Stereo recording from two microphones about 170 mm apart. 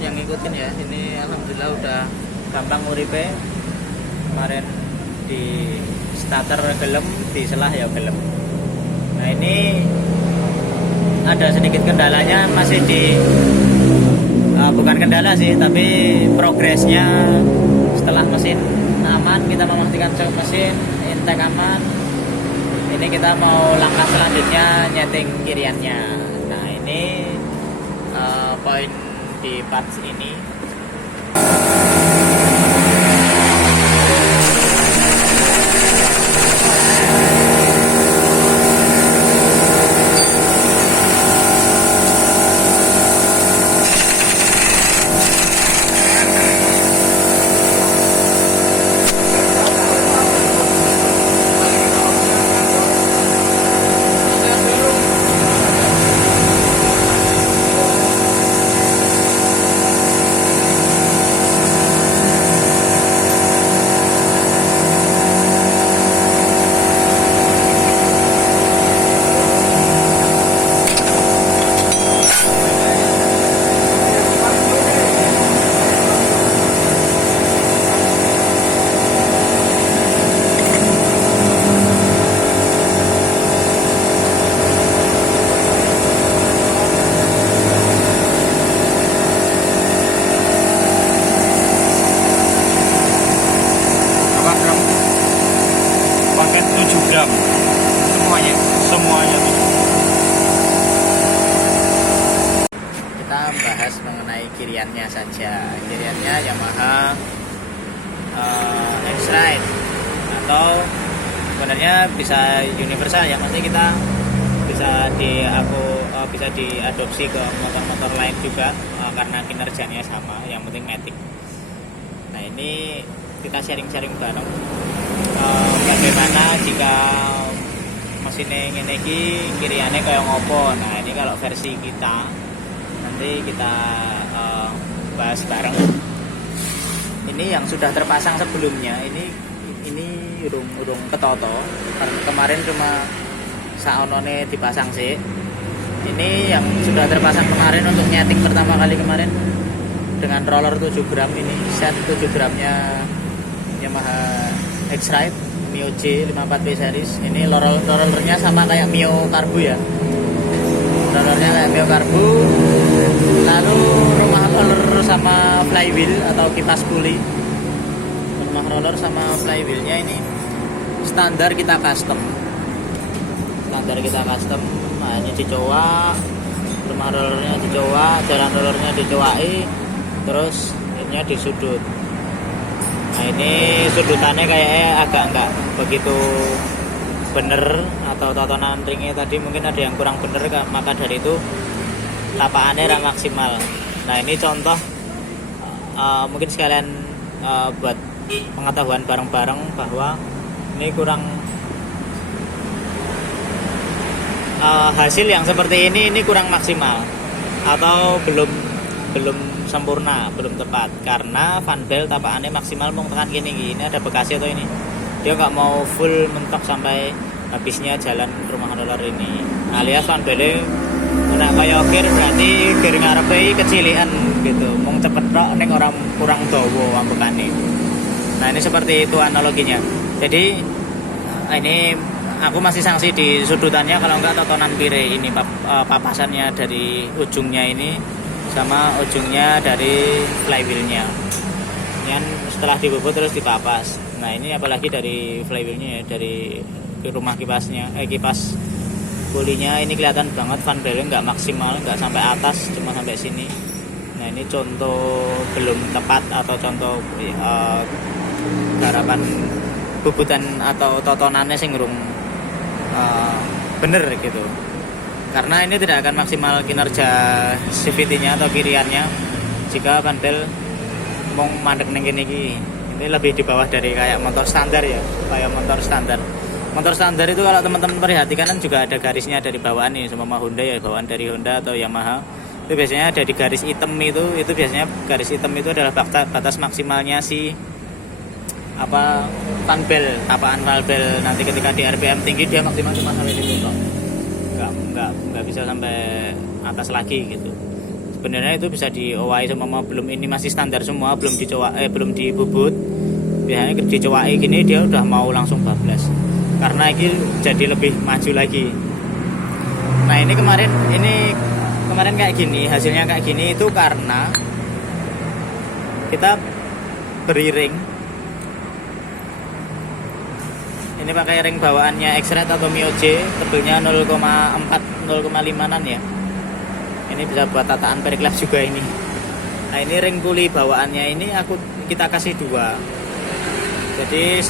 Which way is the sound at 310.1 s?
60° left (ahead or behind).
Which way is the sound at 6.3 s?
60° left (ahead or behind).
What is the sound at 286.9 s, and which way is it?
Speech, 70° left (ahead or behind).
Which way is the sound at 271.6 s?
60° left (ahead or behind).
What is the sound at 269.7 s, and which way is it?
Speech, 55° left (ahead or behind).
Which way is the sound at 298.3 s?
55° left (ahead or behind).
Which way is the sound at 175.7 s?
40° left (ahead or behind).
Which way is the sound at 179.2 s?
40° left (ahead or behind).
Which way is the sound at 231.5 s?
70° left (ahead or behind).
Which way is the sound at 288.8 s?
60° left (ahead or behind).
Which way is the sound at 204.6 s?
45° left (ahead or behind).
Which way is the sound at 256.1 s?
50° left (ahead or behind).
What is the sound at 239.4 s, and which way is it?
Speech, 70° left (ahead or behind).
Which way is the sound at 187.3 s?
45° left (ahead or behind).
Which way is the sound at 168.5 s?
55° left (ahead or behind).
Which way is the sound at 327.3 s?
55° left (ahead or behind).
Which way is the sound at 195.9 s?
40° left (ahead or behind).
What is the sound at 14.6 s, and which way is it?
Speech, 60° left (ahead or behind).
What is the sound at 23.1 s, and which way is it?
Speech, 55° left (ahead or behind).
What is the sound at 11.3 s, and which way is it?
Speech, 65° left (ahead or behind).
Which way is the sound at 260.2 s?
60° left (ahead or behind).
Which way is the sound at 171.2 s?
65° left (ahead or behind).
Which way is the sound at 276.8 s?
60° left (ahead or behind).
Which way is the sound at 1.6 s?
70° left (ahead or behind).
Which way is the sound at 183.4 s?
40° left (ahead or behind).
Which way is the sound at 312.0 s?
55° left (ahead or behind).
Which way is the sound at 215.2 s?
45° left (ahead or behind).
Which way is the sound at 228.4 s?
65° left (ahead or behind).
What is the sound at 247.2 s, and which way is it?
Speech, 50° left (ahead or behind).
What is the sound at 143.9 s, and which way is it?
Speech, 55° left (ahead or behind).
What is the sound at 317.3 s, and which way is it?
Speech, 60° left (ahead or behind).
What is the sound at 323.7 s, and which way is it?
Speech, 55° left (ahead or behind).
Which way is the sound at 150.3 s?
55° left (ahead or behind).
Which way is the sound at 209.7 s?
40° left (ahead or behind).